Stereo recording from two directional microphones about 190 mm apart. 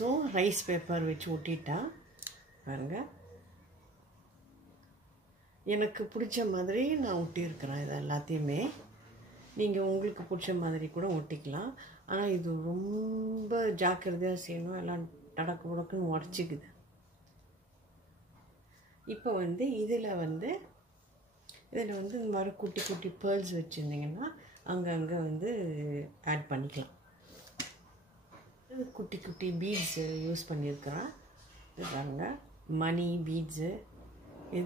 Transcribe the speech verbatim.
So rice paper வச்சு ஒட்டிட்டா பாருங்கள். எனக்கு பிடிச்ச மாதிரி நான் ஒட்டியிருக்கிறேன். இது எல்லாத்தையுமே நீங்கள் உங்களுக்கு பிடிச்ச மாதிரி கூட ஒட்டிக்கலாம். ஆனால் இது ரொம்ப ஜாக்கிரதையாக செய்யணும், எல்லாம் டடக்கு புடக்குன்னு உடச்சிக்குது. இப்போ வந்து இதில் வந்து இதில் வந்து இந்த மாதிரி குட்டி குட்டி பேர்ல்ஸ் வச்சுருந்திங்கன்னா அங்கங்கே வந்து ஆட் பண்ணிக்கலாம். இது குட்டி குட்டி பீட்ஸு யூஸ் பண்ணியிருக்கிறேன். இது பாருங்க, மணி பீட்ஸு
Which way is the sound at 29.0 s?
40° right (ahead or behind).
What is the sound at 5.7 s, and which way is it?
Speech, 40° right (ahead or behind).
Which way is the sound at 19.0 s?
45° right (ahead or behind).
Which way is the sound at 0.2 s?
40° right (ahead or behind).